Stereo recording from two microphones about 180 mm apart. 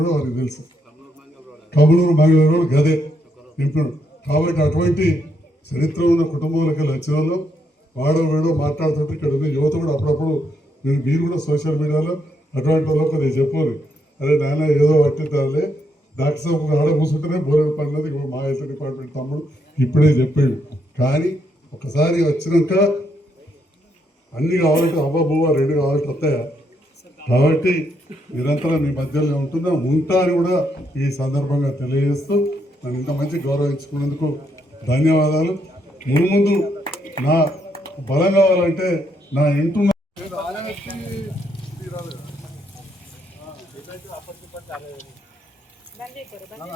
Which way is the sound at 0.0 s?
70° left (ahead or behind).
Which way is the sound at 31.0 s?
65° left (ahead or behind).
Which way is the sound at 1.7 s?
70° left (ahead or behind).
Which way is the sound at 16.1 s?
70° left (ahead or behind).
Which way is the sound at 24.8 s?
60° left (ahead or behind).